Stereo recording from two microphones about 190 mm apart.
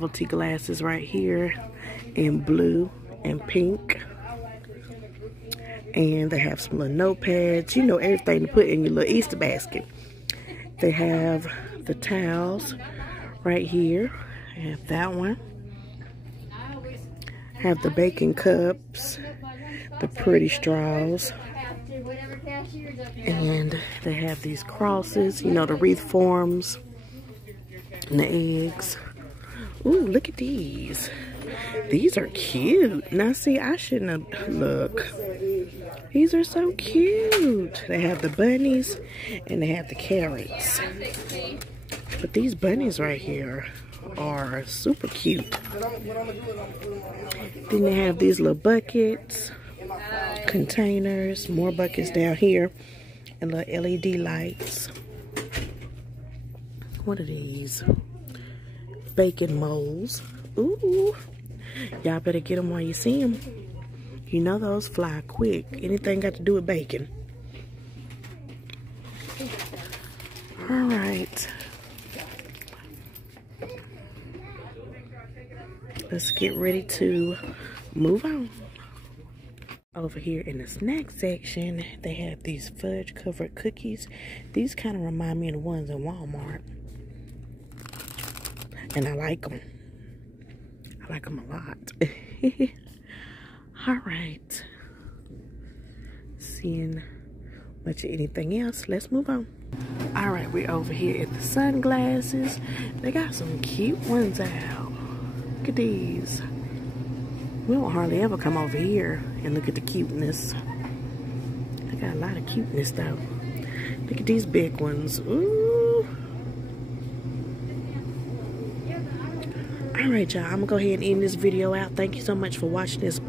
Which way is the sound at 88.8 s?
5° left (ahead or behind).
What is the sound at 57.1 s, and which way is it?
Speech, 20° left (ahead or behind).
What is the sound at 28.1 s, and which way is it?
Speech, 15° left (ahead or behind).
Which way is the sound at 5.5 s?
10° left (ahead or behind).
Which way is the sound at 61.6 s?
5° left (ahead or behind).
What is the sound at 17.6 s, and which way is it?
A woman's voice, 15° left (ahead or behind).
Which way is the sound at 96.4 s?
10° left (ahead or behind).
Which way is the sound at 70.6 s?
15° left (ahead or behind).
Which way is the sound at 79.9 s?
5° left (ahead or behind).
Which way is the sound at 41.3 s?
60° left (ahead or behind).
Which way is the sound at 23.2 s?
20° left (ahead or behind).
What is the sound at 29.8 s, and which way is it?
Speech, 5° left (ahead or behind).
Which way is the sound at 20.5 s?
10° left (ahead or behind).